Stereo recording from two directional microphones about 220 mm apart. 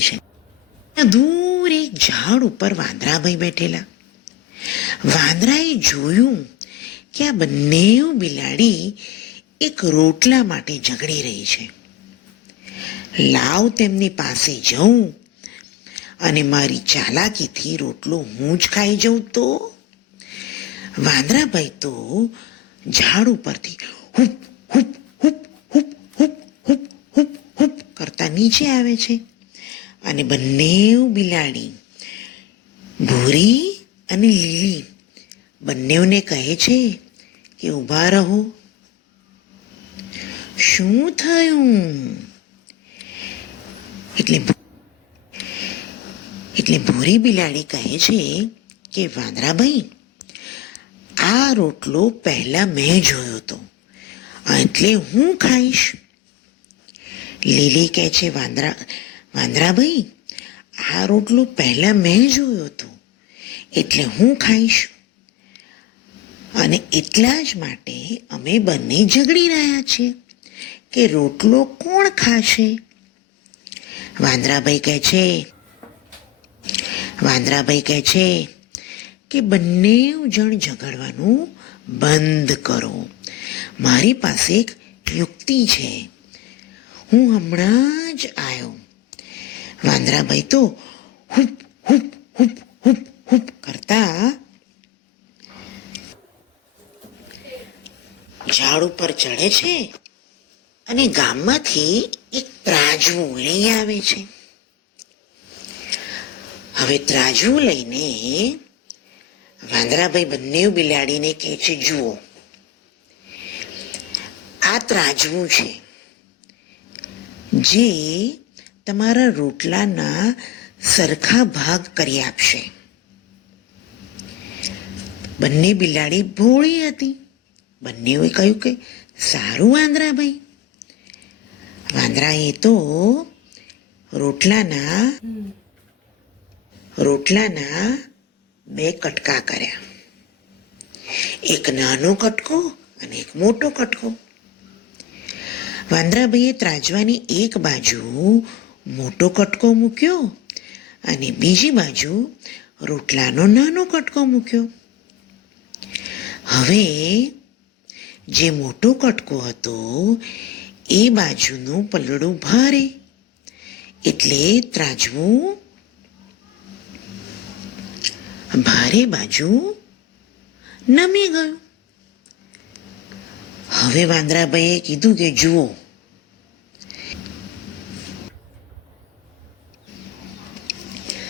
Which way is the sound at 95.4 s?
50° left (ahead or behind).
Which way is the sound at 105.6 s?
50° left (ahead or behind).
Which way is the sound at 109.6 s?
50° left (ahead or behind).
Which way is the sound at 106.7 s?
50° left (ahead or behind).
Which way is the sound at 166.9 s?
45° left (ahead or behind).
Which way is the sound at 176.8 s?
50° left (ahead or behind).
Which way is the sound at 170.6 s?
50° left (ahead or behind).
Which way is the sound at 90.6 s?
50° left (ahead or behind).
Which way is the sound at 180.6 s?
50° left (ahead or behind).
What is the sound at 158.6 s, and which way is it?
Speech, 50° left (ahead or behind).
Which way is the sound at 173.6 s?
50° left (ahead or behind).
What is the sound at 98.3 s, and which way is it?
Speech, 50° left (ahead or behind).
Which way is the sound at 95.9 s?
50° left (ahead or behind).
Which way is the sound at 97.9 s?
50° left (ahead or behind).